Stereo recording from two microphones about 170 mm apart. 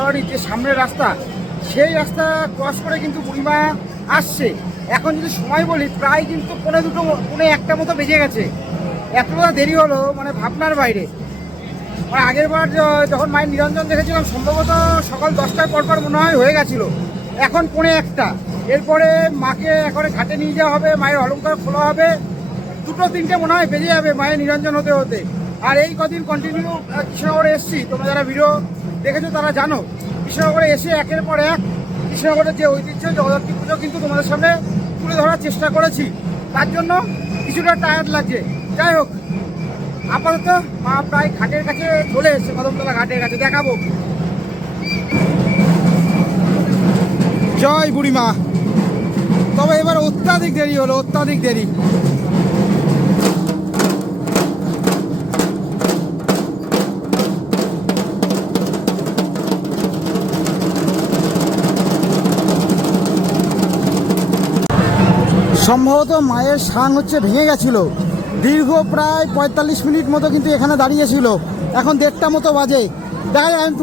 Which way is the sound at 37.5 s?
5° right (ahead or behind).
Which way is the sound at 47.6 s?
5° right (ahead or behind).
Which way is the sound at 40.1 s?
10° right (ahead or behind).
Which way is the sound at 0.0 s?
5° right (ahead or behind).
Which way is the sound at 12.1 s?
5° right (ahead or behind).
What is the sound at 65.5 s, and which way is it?
Speech, 20° left (ahead or behind).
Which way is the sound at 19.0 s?
5° right (ahead or behind).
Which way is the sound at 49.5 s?
Centre (ahead or behind).